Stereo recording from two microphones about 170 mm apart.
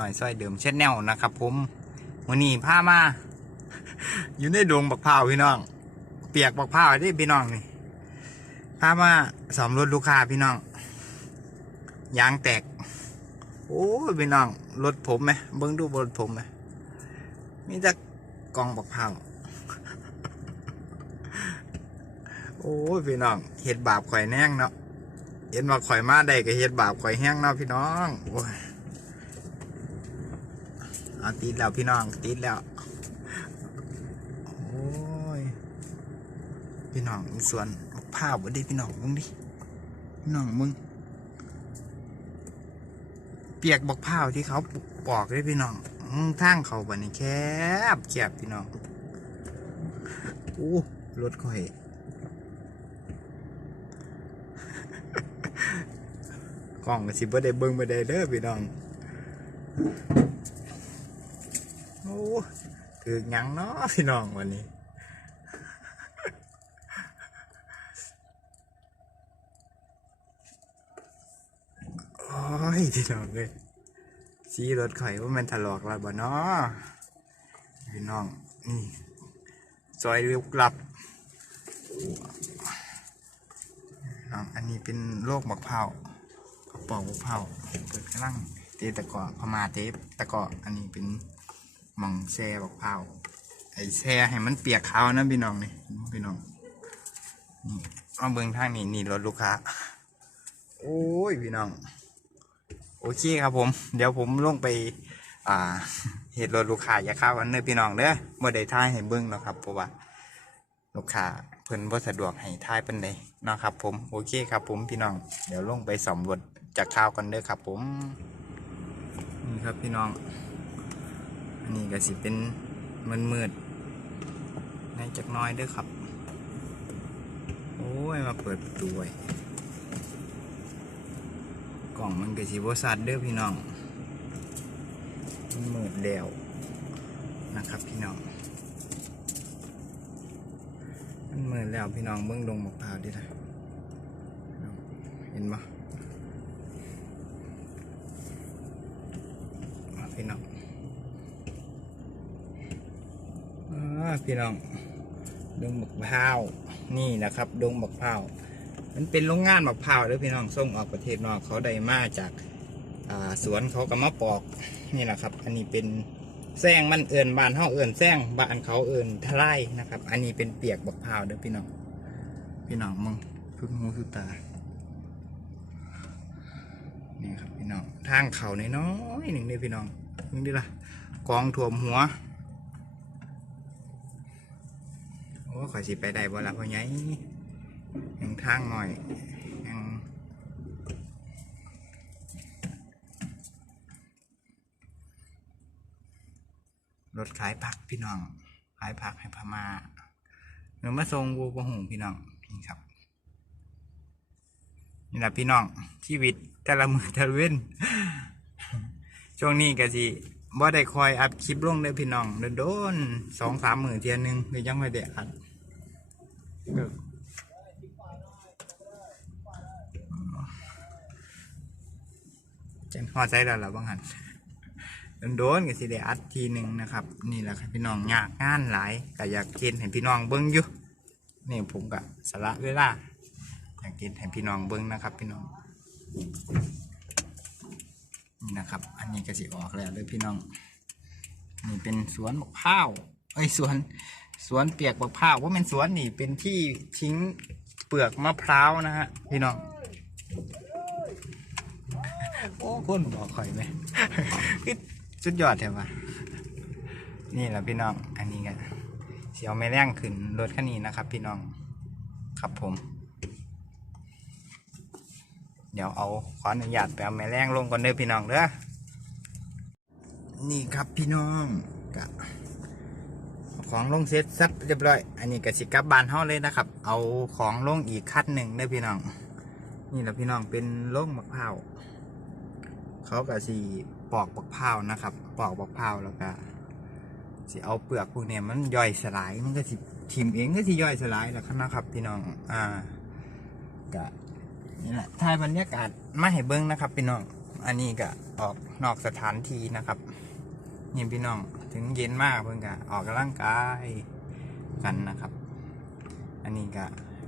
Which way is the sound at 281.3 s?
Centre (ahead or behind).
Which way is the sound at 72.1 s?
Centre (ahead or behind).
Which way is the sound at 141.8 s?
10° right (ahead or behind).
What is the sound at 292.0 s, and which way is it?
Speech, centre (ahead or behind).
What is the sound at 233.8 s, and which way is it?
Speech, 15° right (ahead or behind).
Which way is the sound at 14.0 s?
5° right (ahead or behind).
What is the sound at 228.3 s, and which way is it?
Speech, 15° right (ahead or behind).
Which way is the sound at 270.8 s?
15° left (ahead or behind).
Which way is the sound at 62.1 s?
15° right (ahead or behind).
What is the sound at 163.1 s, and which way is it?
Speech, 25° right (ahead or behind).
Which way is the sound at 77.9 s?
15° right (ahead or behind).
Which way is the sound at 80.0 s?
15° right (ahead or behind).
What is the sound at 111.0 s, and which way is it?
Speech, 5° left (ahead or behind).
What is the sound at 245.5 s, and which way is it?
Speech, 20° right (ahead or behind).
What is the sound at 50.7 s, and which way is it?
Speech, 15° left (ahead or behind).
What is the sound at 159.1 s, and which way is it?
Speech, 25° right (ahead or behind).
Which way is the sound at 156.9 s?
35° right (ahead or behind).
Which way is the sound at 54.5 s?
Centre (ahead or behind).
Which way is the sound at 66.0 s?
10° right (ahead or behind).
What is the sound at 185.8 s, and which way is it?
A man's voice, 25° right (ahead or behind).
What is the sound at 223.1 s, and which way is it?
Speech, 15° right (ahead or behind).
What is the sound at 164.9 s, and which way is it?
Speech, 20° right (ahead or behind).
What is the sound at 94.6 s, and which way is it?
Speech, 10° right (ahead or behind).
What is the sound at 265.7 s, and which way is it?
Speech, 10° right (ahead or behind).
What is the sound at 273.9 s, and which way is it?
Speech, 45° left (ahead or behind).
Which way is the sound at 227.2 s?
Centre (ahead or behind).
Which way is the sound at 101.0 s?
Centre (ahead or behind).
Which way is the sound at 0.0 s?
10° right (ahead or behind).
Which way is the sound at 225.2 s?
15° right (ahead or behind).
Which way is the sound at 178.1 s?
5° right (ahead or behind).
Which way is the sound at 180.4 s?
20° right (ahead or behind).